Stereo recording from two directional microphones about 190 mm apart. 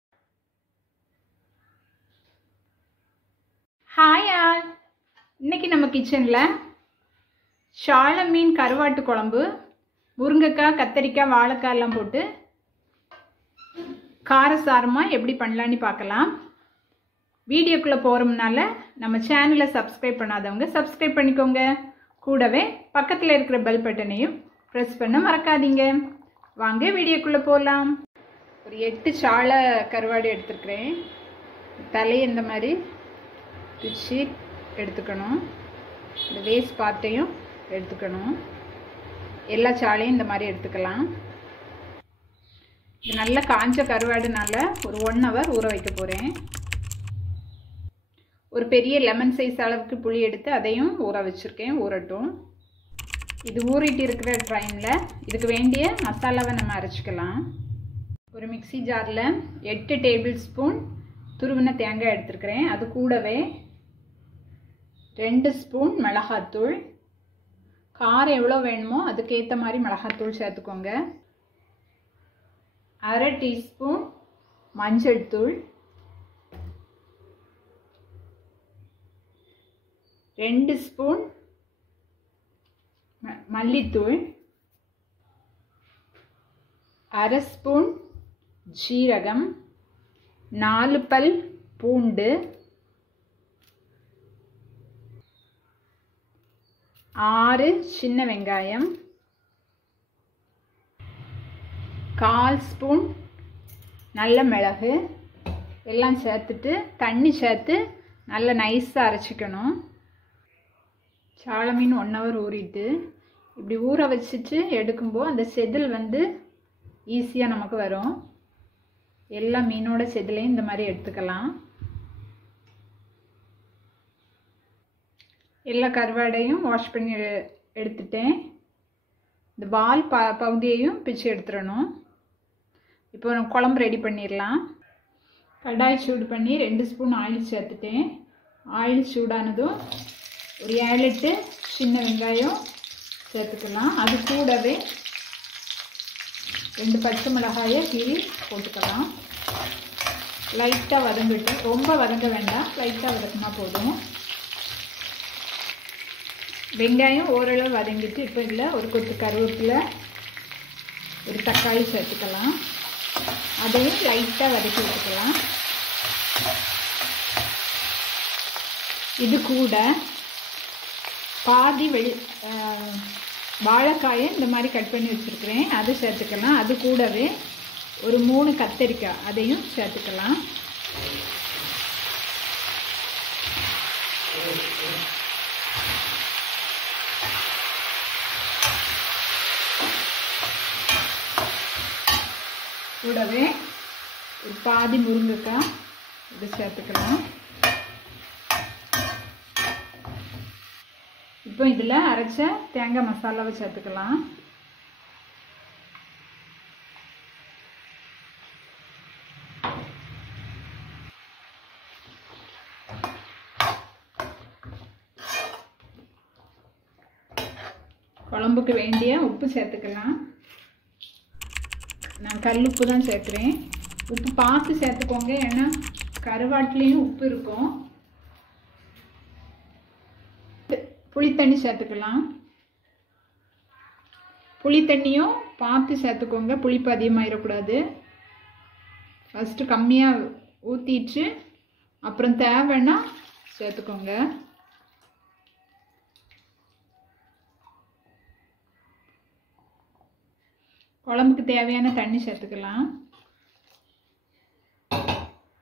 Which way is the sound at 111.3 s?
10° right (ahead or behind).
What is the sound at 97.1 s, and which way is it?
Speech, 15° left (ahead or behind).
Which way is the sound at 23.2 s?
5° left (ahead or behind).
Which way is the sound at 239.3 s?
35° right (ahead or behind).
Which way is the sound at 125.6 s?
5° right (ahead or behind).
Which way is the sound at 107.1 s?
Centre (ahead or behind).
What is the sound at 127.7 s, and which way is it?
A woman's voice, 15° right (ahead or behind).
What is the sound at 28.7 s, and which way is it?
Speech, 5° right (ahead or behind).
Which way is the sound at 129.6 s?
15° right (ahead or behind).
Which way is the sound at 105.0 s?
Centre (ahead or behind).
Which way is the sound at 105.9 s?
25° left (ahead or behind).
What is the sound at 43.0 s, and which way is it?
Speech, centre (ahead or behind).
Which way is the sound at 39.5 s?
Centre (ahead or behind).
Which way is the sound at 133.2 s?
Centre (ahead or behind).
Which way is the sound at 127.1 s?
5° right (ahead or behind).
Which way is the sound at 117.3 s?
15° right (ahead or behind).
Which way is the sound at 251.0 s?
35° right (ahead or behind).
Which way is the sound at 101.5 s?
Centre (ahead or behind).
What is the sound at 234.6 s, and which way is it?
Speech, 35° right (ahead or behind).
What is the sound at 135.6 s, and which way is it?
A woman's voice, 30° left (ahead or behind).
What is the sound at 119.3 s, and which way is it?
A woman's voice, 15° right (ahead or behind).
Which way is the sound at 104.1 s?
15° left (ahead or behind).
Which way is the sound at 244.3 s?
Centre (ahead or behind).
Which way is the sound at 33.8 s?
Centre (ahead or behind).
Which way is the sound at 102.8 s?
Centre (ahead or behind).